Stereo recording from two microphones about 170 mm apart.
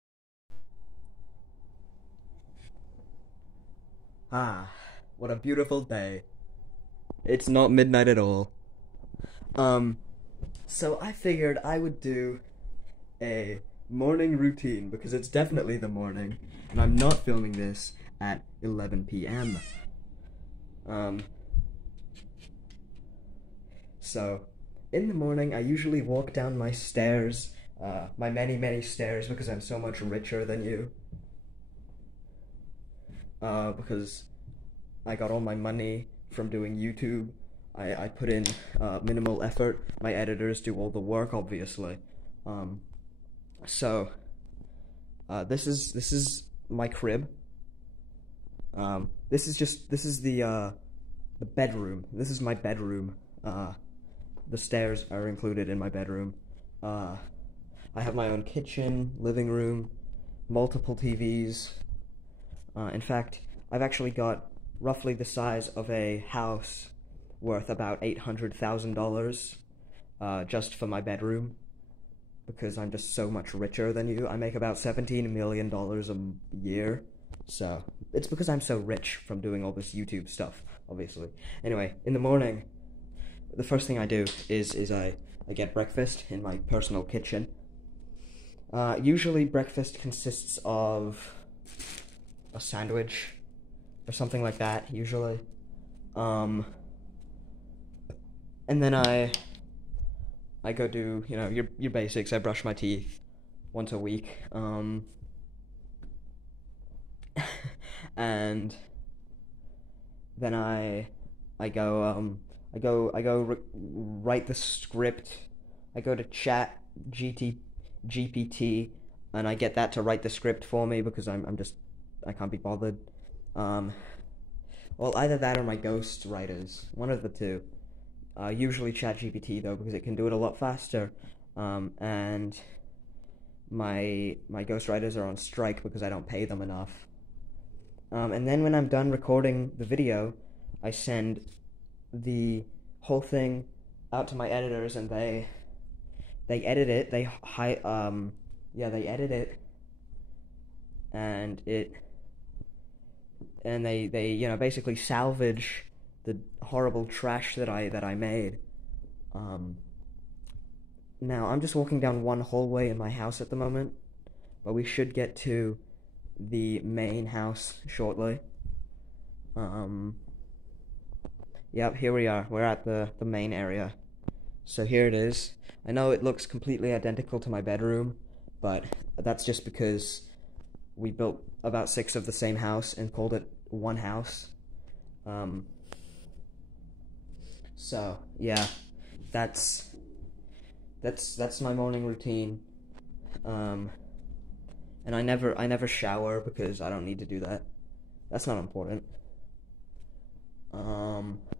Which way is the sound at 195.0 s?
Centre (ahead or behind).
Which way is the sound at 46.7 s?
5° left (ahead or behind).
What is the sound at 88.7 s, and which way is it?
Speech, 15° left (ahead or behind).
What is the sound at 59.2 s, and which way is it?
Speech, 20° left (ahead or behind).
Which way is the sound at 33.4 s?
15° left (ahead or behind).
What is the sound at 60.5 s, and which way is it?
Speech, 15° left (ahead or behind).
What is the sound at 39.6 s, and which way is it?
Speech, 25° left (ahead or behind).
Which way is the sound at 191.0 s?
20° left (ahead or behind).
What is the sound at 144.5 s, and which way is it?
Speech, centre (ahead or behind).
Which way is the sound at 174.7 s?
5° right (ahead or behind).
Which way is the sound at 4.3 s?
25° left (ahead or behind).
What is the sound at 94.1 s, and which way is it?
Speech, 10° left (ahead or behind).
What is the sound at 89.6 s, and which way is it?
Speech, 15° left (ahead or behind).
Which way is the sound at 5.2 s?
20° left (ahead or behind).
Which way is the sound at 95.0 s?
20° left (ahead or behind).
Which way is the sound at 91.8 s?
70° left (ahead or behind).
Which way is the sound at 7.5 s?
70° right (ahead or behind).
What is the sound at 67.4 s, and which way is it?
Speech, 15° left (ahead or behind).